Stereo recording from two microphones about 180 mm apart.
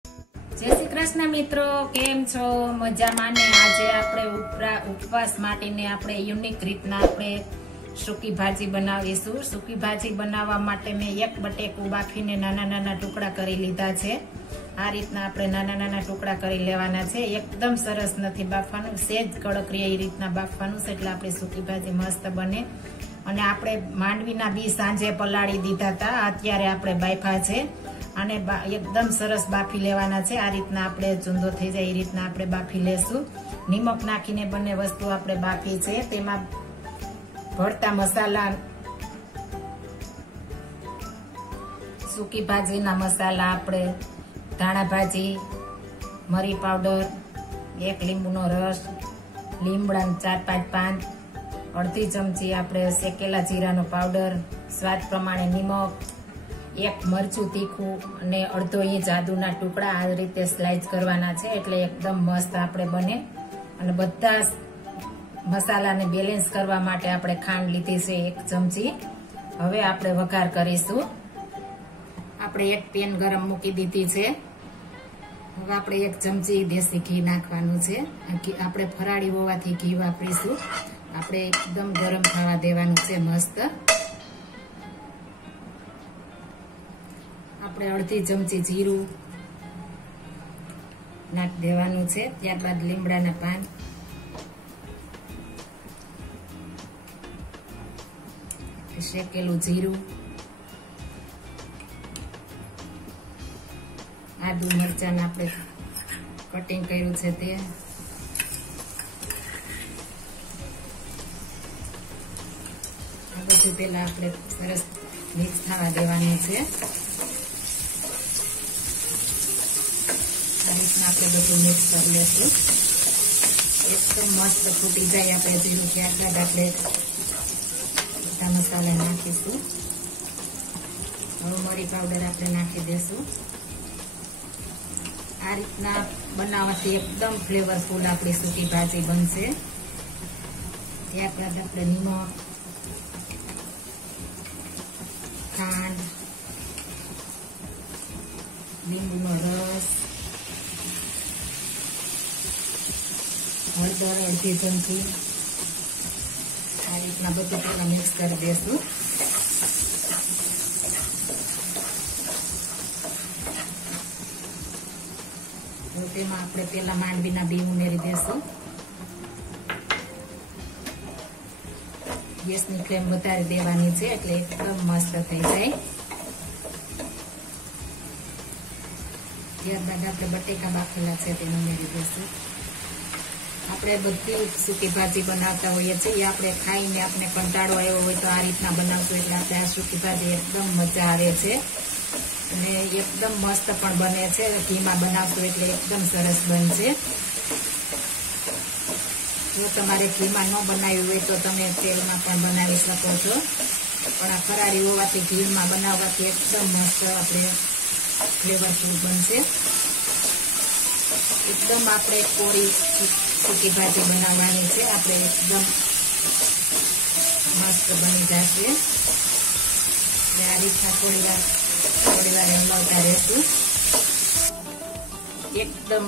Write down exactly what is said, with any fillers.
जय श्री कृष्ण मित्रों, केम छो? मजामां ने? आजे आपणे उपवास माटेने आपणे युनिक रीतना आपणे सूकी भाजी बनावीशुं। सूकी भाजी बनाववा माटे मैं एक बटेकू बाफीने नाना नाना टुकड़ा करी लीधा छे। आ रीतना आपणे नाना नाना टुकड़ा करी लेवाना छे। एकदम सरस नथी बाफवानुं, सेज कड़क रहे ए रीतना बाफवानुं छे એટલે आपणी सूकी भाजी मस्त बने। અને આપણે માંડવીના બી સાંજે પલાળી દીધા હતા, અત્યારે આપણે બાફા છે અને એકદમ સરસ બાફી લેવાના છે। આ રીતના આપણે ચૂંદો થઈ જાય એ રીતના આપણે બાફી લેશું। નિમક નાખીને બંને વસ્તુ આપણે બાફી છે। તેમાં ભરતા મસાલા, સૂકી ભાજીના મસાલા આપણે ધાણા ભાજી, મરી પાવડર, એક લીંબુનો રસ, લીમડાના ચાર પાંચ પાન, अर्धी चमची आपणे शेकेला जीरानो पाउडर, स्वाद प्रमाणे निमक, एक मरचू तीखू अने अर्धो इंच आदुना टुकड़ा आ रीते स्लाइस करवाना छे एटले एकदम मस्त आपणे बने। अने बधा मसालाने बेलेन्स करवा माटे आपणे खांड लीधी छे एक चमची। हवे आपणे वघार करीशुं। आपणे एक पेन गरम मूकी दीधी छे। हवे आपणे एक चमची देशी घी नाखवानुं छे। आपणे फराળી होवाथी घी वापरीशुं। આપણે એકદમ ગરમ થવા દેવાનું છે મસ્ત। આપણે અડધી ચમચી જીરું નાખ દેવાનું છે, ત્યારબાદ લીમડાના પાન, શેકેલું જીરું, આદુ મરચાં આપણે કટિંગ કર્યું છે તે, पहला आपणे सरस मिक्स थवा देवानुं छे। आ रीतना आपणे बधुं मिक्स करी लेशुं। एकदम मस्त फूटी जाय आपणे जीरुं त्यारबाद आपणे બધા મસાલા નાખીશું। હવે મરી પાવડર આપણે નાખી દેશું। આ રીતના બનાવવાથી એકદમ ફ્લેવરફુલ આપણી સૂકી ભાજી બનશે। ત્યારબાદ આપણે નિમક, खांड, લીંબુનો રસ, હળદર અડધી ચમચી, આ રીતના બધું પહેલા મિક્સ કરી દેશું। તો તેમાં આપણે પહેલા માંડવીના બી ઉમેરી દેશું। ગેસની ફ્લેમ વધારે દેવાની છે એટલે એકદમ મસ્ત થઈ જાય। ત્યારબાદ આપણે બટેકા બાફેલા છે તેને ઉમેરી દઈશું। આપણે બધી સૂકી ભાજી બનાવતા હોઈએ છીએ, આપણે ખાઈને આપણે કંટાળો આવ્યો હોય તો આ રીતના બનાવશું એટલે આપણે આ સૂકી ભાજી એકદમ મજા આવે છે અને એકદમ મસ્ત પણ બને છે। ઘીમાં બનાવશું એટલે એકદમ સરસ બનશે। જો તમારે ઘીમાં ન બનાવ્યું હોય તો તમે તેલમાં પણ બનાવી શકો છો, પણ આ ફરાળી હોવાથી ઘીમાં બનાવવાથી એકદમ મસ્ત આપણે ફ્લેવરફુલ બનશે। એકદમ આપણે કોરી સૂકી ભાજી બનાવવાની છે, આપણે એકદમ મસ્ત બની જશે। આ રીતના થોડી વાર થોડી વાર હલાવતા રહેશું। એકદમ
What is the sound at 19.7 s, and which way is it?
Speech, 5° left (ahead or behind).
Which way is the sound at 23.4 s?
5° left (ahead or behind).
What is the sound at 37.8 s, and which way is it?
A woman's voice, 15° left (ahead or behind).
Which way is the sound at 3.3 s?
Centre (ahead or behind).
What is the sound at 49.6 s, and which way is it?
A woman's voice, 10° left (ahead or behind).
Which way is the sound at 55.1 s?
20° left (ahead or behind).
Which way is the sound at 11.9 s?
5° left (ahead or behind).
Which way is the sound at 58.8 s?
15° left (ahead or behind).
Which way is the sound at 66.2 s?
15° left (ahead or behind).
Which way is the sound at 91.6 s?
65° left (ahead or behind).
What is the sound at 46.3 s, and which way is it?
Speech, 5° left (ahead or behind).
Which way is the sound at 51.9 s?
15° left (ahead or behind).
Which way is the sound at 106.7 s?
55° left (ahead or behind).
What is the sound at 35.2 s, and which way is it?
A woman's voice, 15° left (ahead or behind).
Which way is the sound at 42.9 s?
5° left (ahead or behind).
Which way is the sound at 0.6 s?
10° left (ahead or behind).